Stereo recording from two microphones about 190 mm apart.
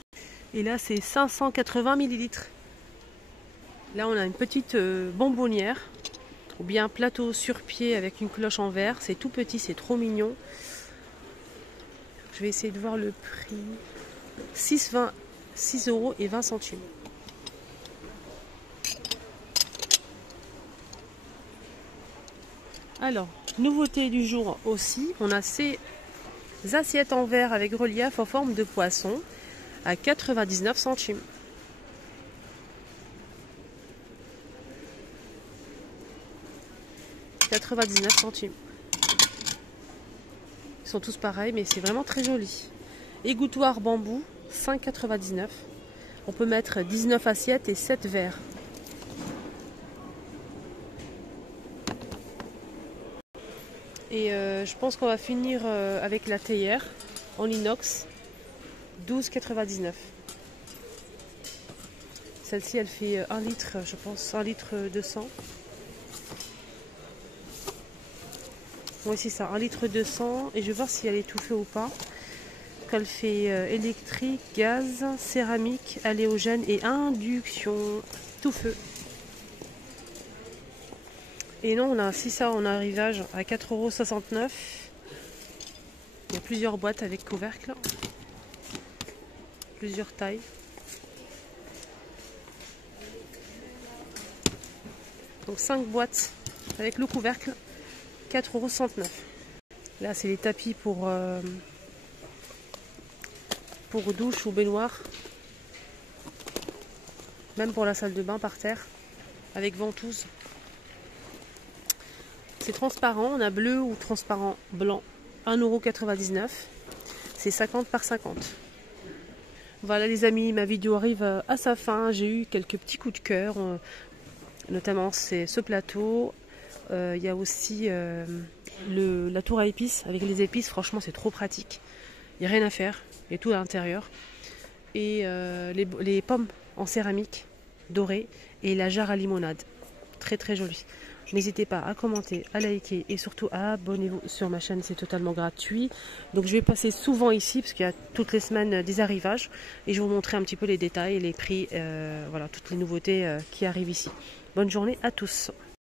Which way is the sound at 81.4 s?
15° right (ahead or behind).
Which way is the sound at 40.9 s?
15° right (ahead or behind).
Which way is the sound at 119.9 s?
10° right (ahead or behind).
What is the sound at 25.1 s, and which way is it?
Speech, 10° right (ahead or behind).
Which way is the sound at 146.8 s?
30° right (ahead or behind).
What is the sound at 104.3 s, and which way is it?
Speech, 25° right (ahead or behind).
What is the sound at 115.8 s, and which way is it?
Speech, 20° right (ahead or behind).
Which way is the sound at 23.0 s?
30° right (ahead or behind).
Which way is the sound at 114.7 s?
30° right (ahead or behind).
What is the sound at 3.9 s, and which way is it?
Speech, 10° right (ahead or behind).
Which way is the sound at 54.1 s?
15° right (ahead or behind).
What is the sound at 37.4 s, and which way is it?
Speech, 10° right (ahead or behind).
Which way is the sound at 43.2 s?
30° right (ahead or behind).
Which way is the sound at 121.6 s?
15° right (ahead or behind).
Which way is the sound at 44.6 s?
20° right (ahead or behind).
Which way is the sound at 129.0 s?
30° right (ahead or behind).